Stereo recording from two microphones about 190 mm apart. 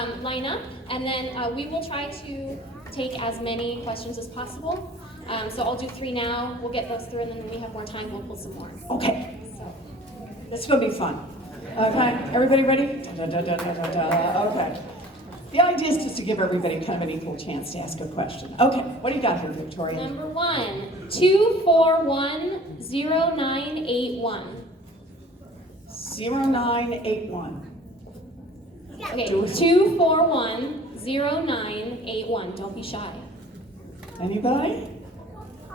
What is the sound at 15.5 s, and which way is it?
A woman's voice, 30° left (ahead or behind).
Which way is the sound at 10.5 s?
30° left (ahead or behind).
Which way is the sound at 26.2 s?
30° left (ahead or behind).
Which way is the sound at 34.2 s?
30° left (ahead or behind).